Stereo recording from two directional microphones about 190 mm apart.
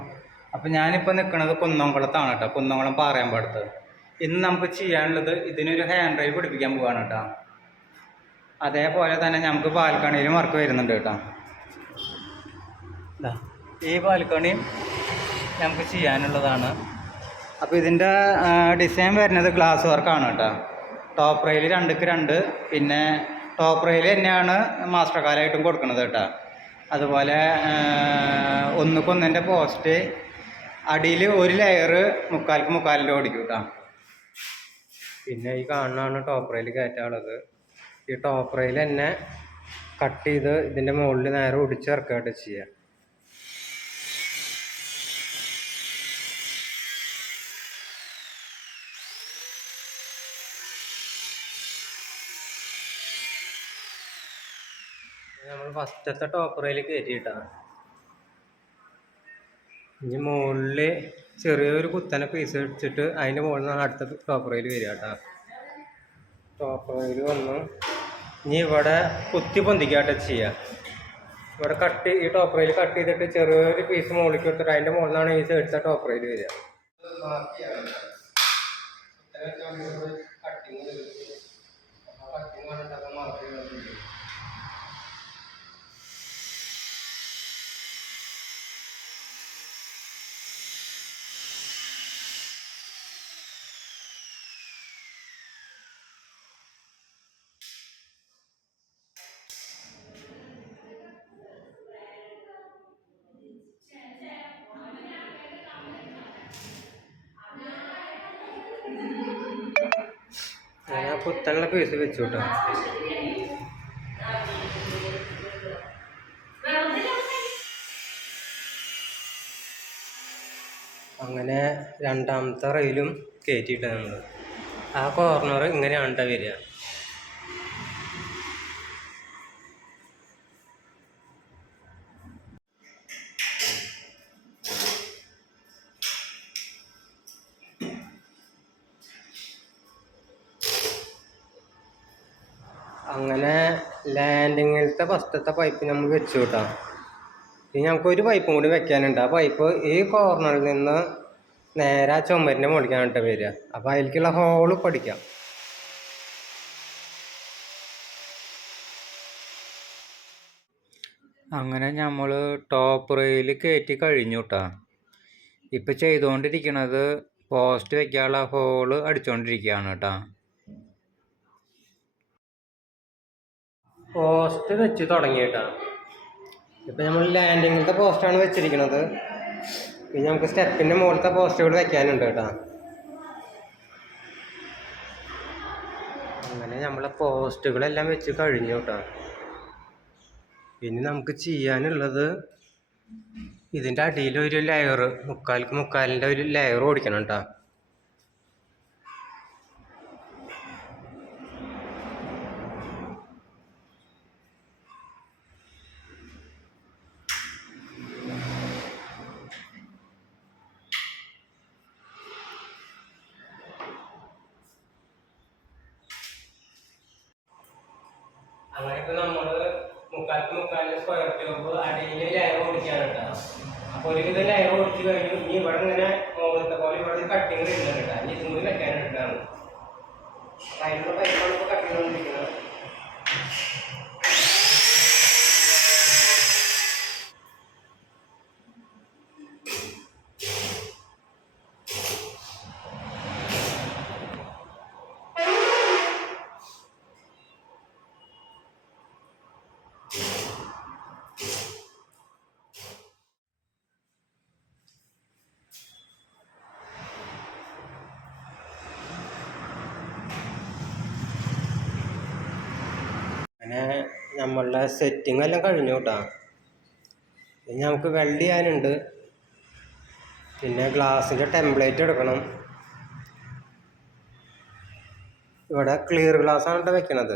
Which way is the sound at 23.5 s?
5° left (ahead or behind).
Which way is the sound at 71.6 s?
10° left (ahead or behind).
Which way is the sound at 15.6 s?
Centre (ahead or behind).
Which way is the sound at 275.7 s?
10° right (ahead or behind).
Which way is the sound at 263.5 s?
10° right (ahead or behind).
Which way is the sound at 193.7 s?
Centre (ahead or behind).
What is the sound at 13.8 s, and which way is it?
A man's voice, 5° right (ahead or behind).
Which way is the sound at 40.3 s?
5° left (ahead or behind).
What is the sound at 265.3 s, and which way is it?
A man's voice, 15° right (ahead or behind).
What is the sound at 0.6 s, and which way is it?
A man's voice, centre (ahead or behind).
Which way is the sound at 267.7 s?
15° right (ahead or behind).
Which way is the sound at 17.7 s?
5° right (ahead or behind).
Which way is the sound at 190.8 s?
Centre (ahead or behind).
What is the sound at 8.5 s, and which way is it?
A man's voice, 5° right (ahead or behind).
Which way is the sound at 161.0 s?
20° right (ahead or behind).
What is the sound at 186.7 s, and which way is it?
Speech, 5° left (ahead or behind).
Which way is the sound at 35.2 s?
5° left (ahead or behind).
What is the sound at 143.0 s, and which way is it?
Speech, 10° right (ahead or behind).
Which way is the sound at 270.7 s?
20° right (ahead or behind).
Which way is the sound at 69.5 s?
Centre (ahead or behind).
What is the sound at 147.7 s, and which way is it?
Speech, 5° right (ahead or behind).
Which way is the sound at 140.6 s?
10° left (ahead or behind).